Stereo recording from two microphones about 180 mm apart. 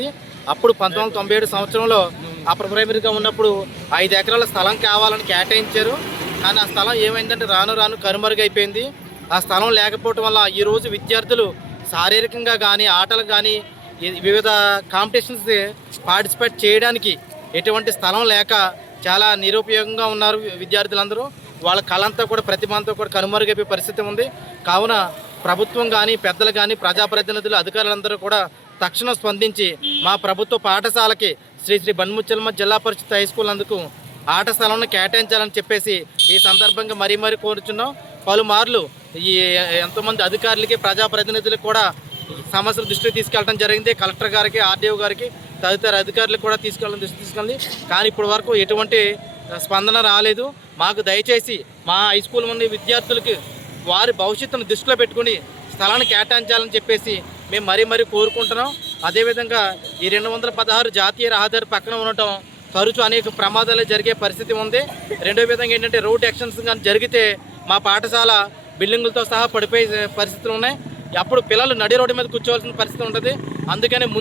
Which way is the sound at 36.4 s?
10° left (ahead or behind).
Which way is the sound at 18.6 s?
10° left (ahead or behind).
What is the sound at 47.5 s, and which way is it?
Speech, 20° left (ahead or behind).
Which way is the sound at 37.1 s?
10° left (ahead or behind).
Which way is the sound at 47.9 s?
10° left (ahead or behind).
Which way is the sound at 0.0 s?
10° left (ahead or behind).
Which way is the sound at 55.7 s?
10° left (ahead or behind).